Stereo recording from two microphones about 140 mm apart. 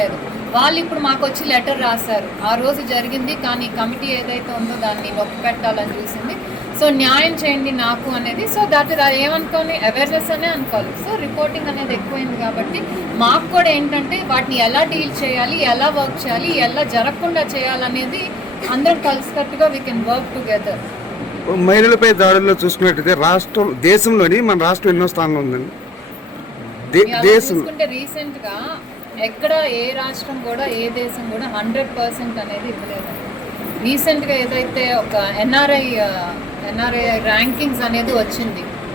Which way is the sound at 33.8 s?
5° right (ahead or behind).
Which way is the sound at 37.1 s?
Centre (ahead or behind).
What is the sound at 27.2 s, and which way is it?
A man's voice, 20° left (ahead or behind).